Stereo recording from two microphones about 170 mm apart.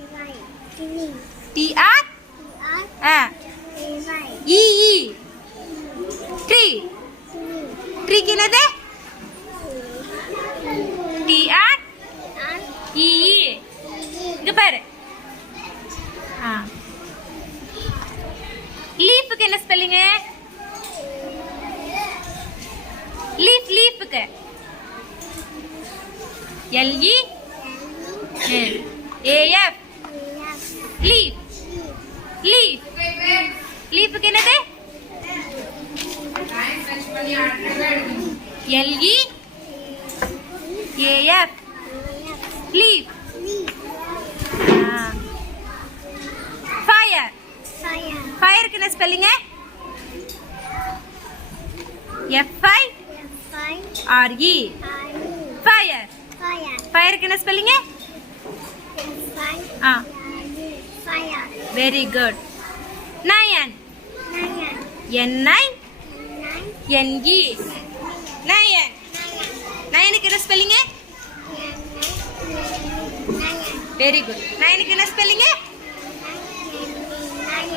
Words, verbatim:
T R ah E E tree tree কিনেদে T R E E இங்க பாரு ஆ லீஃப்க்கு என்ன spelling leaf லீஃப்க்கு L E A F leaf leaf leaf के ना दे L E A F leaf fire fire के ना spelling है F I R E fire fire के ना spelling है ah fire very good nine N I N E nine nine के ना spelling है very good nine के ना spelling है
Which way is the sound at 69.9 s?
25° right (ahead or behind).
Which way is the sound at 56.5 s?
10° right (ahead or behind).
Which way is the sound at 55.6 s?
10° right (ahead or behind).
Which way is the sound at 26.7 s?
10° right (ahead or behind).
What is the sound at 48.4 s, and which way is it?
A woman's voice, 15° right (ahead or behind).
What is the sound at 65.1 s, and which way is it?
A woman's voice, 5° right (ahead or behind).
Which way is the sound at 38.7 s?
10° right (ahead or behind).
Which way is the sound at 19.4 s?
15° right (ahead or behind).